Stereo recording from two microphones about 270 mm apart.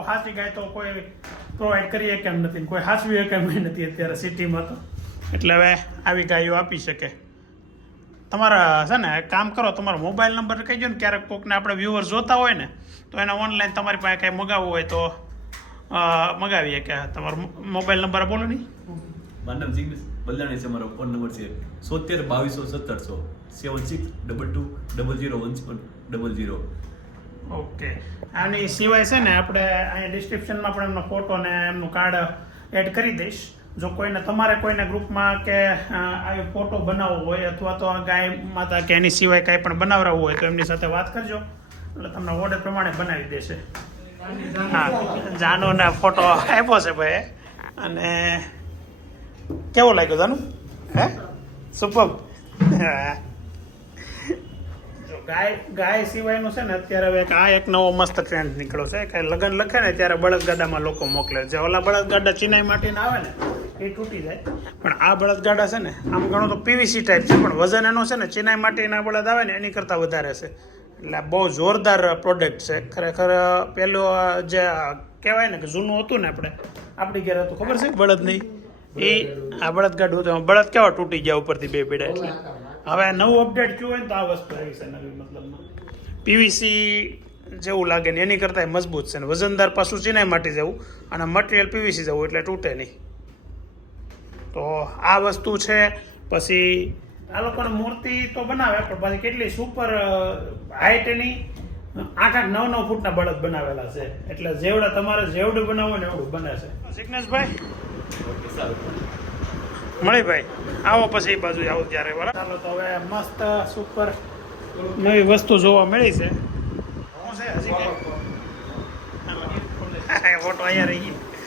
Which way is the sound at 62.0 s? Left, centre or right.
Left.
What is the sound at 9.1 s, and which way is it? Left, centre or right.
Speech, centre.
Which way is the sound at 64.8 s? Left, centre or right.
Left.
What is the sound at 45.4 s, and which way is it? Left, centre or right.
Speech, centre.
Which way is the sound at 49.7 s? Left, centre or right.
Centre.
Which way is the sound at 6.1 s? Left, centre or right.
Right.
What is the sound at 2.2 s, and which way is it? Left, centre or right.
Speech, centre.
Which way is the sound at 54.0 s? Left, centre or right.
Centre.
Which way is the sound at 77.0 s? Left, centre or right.
Centre.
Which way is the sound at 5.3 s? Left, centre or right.
Right.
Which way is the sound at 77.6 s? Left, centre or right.
Left.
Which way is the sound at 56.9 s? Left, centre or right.
Left.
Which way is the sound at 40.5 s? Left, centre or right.
Right.